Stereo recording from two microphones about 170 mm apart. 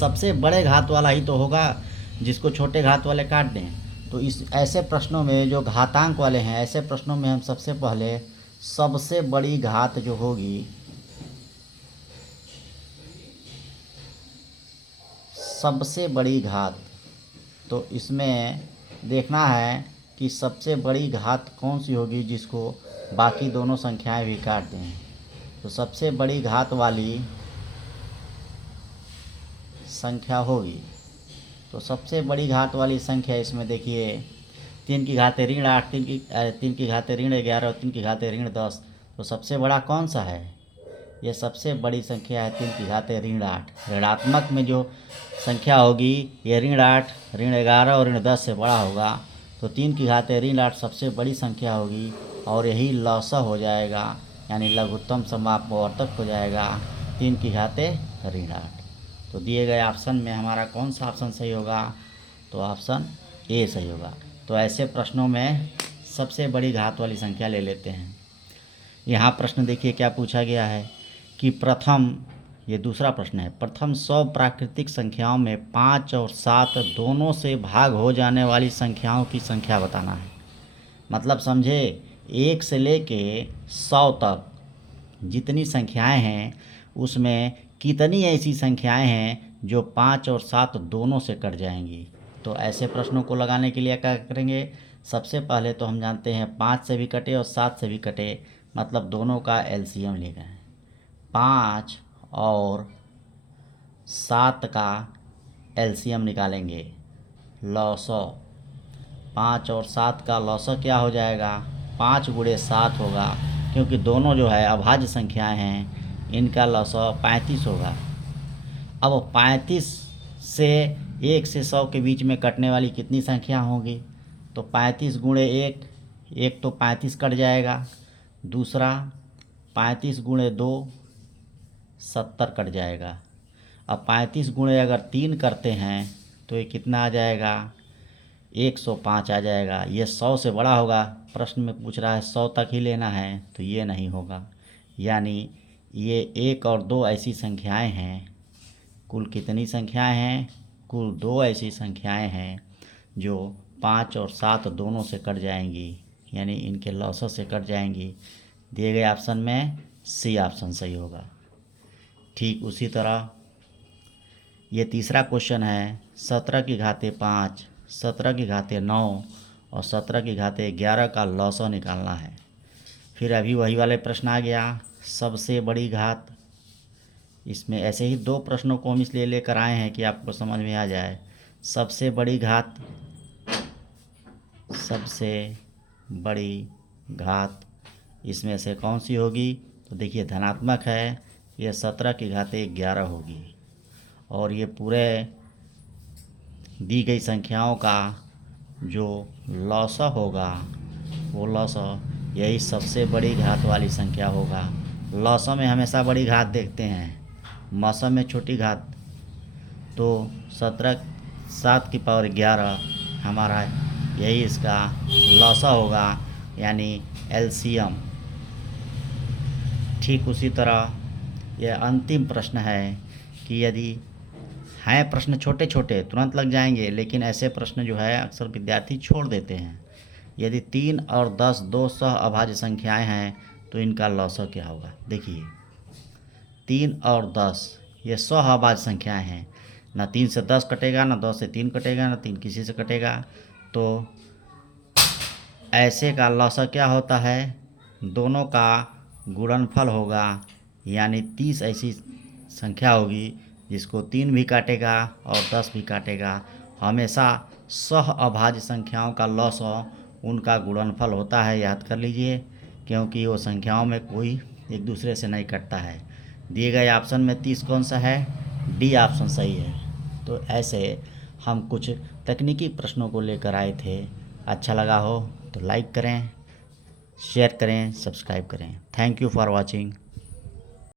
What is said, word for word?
सबसे बड़े घात वाला ही तो होगा जिसको छोटे घात वाले काट दें। तो इस ऐसे प्रश्नों में जो घातांक वाले हैं, ऐसे प्रश्नों में हम सबसे पहले सबसे बड़ी घात जो होगी, सबसे बड़ी घात, तो इसमें देखना है कि सबसे बड़ी घात कौन सी होगी जिसको बाकी दोनों संख्याएं भी काट दें। तो सबसे बड़ी घात वाली संख्या होगी, तो सबसे बड़ी घात वाली संख्या इसमें देखिए तीन की घाते ऋण आठ, तीन की तीन की घाते ऋण ग्यारह और तीन की घाते ऋण दस। तो सबसे बड़ा कौन सा है? ये सबसे बड़ी संख्या है तीन की घाते ऋण आठ। ऋणात्मक में जो संख्या होगी ये ऋण आठ, ऋण ग्यारह और ऋण दस से बड़ा होगा। तो तीन की घाते ऋण आठ सबसे बड़ी संख्या होगी और यही लौसा हो जाएगा, यानी लघुत्तम समापवर्तक हो जाएगा तीन की घाते ऋण आठ। तो दिए गए ऑप्शन में हमारा कौन सा ऑप्शन सही होगा? तो ऑप्शन ए सही होगा। तो ऐसे प्रश्नों में सबसे बड़ी घात वाली संख्या ले लेते हैं। यहाँ प्रश्न देखिए क्या पूछा गया है कि प्रथम, ये दूसरा प्रश्न है, प्रथम सौ प्राकृतिक संख्याओं में पाँच और सात दोनों से भाग हो जाने वाली संख्याओं की संख्या बताना है। मतलब समझे, एक से लेके सौ तक जितनी संख्याएं हैं उसमें कितनी ऐसी संख्याएं हैं जो पाँच और सात दोनों से कट जाएंगी। तो ऐसे प्रश्नों को लगाने के लिए क्या करेंगे? सबसे पहले तो हम जानते हैं पाँच से भी कटे और सात से भी कटे, मतलब दोनों का एलसीएम ले गए। पाँच और सात का एलसीएम निकालेंगे, लौसौ। पाँच और सात का लौसौ क्या हो जाएगा? पाँच गुणे सात होगा, क्योंकि दोनों जो है अभाज्य संख्याएं हैं, इनका लौसौ पैंतीस होगा। अब पैंतीस से एक से सौ के बीच में कटने वाली कितनी संख्या होगी? तो पैंतीस गुणे एक, एक तो पैंतीस कट जाएगा, दूसरा पैंतीस गुणे दो सत्तर कट जाएगा। अब पैंतीस गुणे अगर तीन करते हैं तो ये कितना आ जाएगा? एक सौ पाँच आ जाएगा। ये सौ से बड़ा होगा, प्रश्न में पूछ रहा है सौ तक ही लेना है, तो ये नहीं होगा। यानी ये एक और दो ऐसी संख्याएं हैं, कुल कितनी संख्याएं हैं? कुल दो ऐसी संख्याएं हैं जो पाँच और सात दोनों से कट जाएंगी, यानी इनके लौसों से कट जाएंगी। दिए गए ऑप्शन में सी ऑप्शन सही होगा। ठीक उसी तरह ये तीसरा क्वेश्चन है, सत्रह की घाते पाँच, सत्रह की घाते नौ और सत्रह की घाते ग्यारह का लौसौ निकालना है। फिर अभी वही वाले प्रश्न आ गया, सबसे बड़ी घात। इसमें ऐसे ही दो प्रश्नों को हम इसलिए लेकर आए हैं कि आपको समझ में आ जाए। सबसे बड़ी घात, सबसे बड़ी घात इसमें से कौन सी होगी? तो देखिए धनात्मक है, ये सत्रह की घाते ग्यारह होगी और ये पूरे दी गई संख्याओं का जो लौसौ होगा वो लौसौ यही सबसे बड़ी घात वाली संख्या होगा। लौसौ में हमेशा बड़ी घात देखते हैं, मौसम में छोटी घात। तो सत्रह सात की पावर ग्यारह हमारा यही इसका लौसौ होगा, यानी एलसीएम। ठीक उसी तरह यह अंतिम प्रश्न है कि यदि हैं प्रश्न छोटे छोटे तुरंत लग जाएंगे, लेकिन ऐसे प्रश्न जो है अक्सर विद्यार्थी छोड़ देते हैं। यदि तीन और दस दो सह अभाज्य संख्याएं हैं तो इनका लौसौ क्या होगा? देखिए तीन और दस ये सह अभाज्य संख्याएं हैं, ना तीन से दस कटेगा, ना दस से तीन कटेगा, ना तीन किसी से कटेगा। तो ऐसे का लौसौ क्या होता है? दोनों का गुणनफल होगा, यानी तीस ऐसी संख्या होगी जिसको तीन भी काटेगा और दस भी काटेगा। हमेशा सह अभाज्य संख्याओं का लौसौ उनका गुणनफल होता है, याद कर लीजिए, क्योंकि वो संख्याओं में कोई एक दूसरे से नहीं कटता है। दिए गए ऑप्शन में तीस कौन सा है? डी ऑप्शन सही है। तो ऐसे हम कुछ तकनीकी प्रश्नों को लेकर आए थे। अच्छा लगा हो तो लाइक करें, शेयर करें, सब्सक्राइब करें। Thank you for watching.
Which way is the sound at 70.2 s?
40° right (ahead or behind).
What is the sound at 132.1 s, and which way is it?
Speech, 35° right (ahead or behind).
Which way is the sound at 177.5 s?
45° right (ahead or behind).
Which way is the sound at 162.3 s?
45° right (ahead or behind).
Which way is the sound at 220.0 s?
50° right (ahead or behind).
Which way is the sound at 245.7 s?
50° right (ahead or behind).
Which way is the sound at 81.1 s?
30° right (ahead or behind).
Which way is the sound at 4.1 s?
20° right (ahead or behind).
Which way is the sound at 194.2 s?
45° right (ahead or behind).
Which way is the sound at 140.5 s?
35° right (ahead or behind).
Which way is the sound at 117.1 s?
35° right (ahead or behind).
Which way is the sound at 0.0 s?
40° right (ahead or behind).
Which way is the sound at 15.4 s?
20° right (ahead or behind).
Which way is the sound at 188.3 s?
40° right (ahead or behind).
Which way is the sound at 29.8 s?
25° right (ahead or behind).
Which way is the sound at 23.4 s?
20° right (ahead or behind).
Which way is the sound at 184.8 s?
40° right (ahead or behind).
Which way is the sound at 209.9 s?
50° right (ahead or behind).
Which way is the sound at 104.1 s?
30° right (ahead or behind).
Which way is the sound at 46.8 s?
35° right (ahead or behind).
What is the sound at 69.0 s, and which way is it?
Speech, 40° right (ahead or behind).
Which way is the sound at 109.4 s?
30° right (ahead or behind).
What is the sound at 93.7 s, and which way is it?
Speech, 30° right (ahead or behind).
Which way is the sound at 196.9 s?
45° right (ahead or behind).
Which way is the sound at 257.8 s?
50° right (ahead or behind).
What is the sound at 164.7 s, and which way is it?
Speech, 45° right (ahead or behind).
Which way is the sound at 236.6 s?
50° right (ahead or behind).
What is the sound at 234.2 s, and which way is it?
Speech, 55° right (ahead or behind).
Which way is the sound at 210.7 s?
50° right (ahead or behind).